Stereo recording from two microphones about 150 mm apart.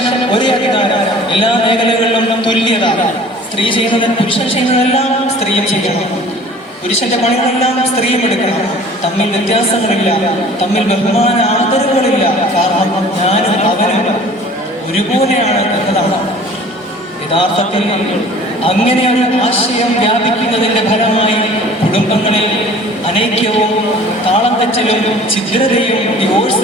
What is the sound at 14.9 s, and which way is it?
A man's voice, 45° left (ahead or behind).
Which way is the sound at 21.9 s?
40° left (ahead or behind).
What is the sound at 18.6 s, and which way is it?
A man's voice, 40° left (ahead or behind).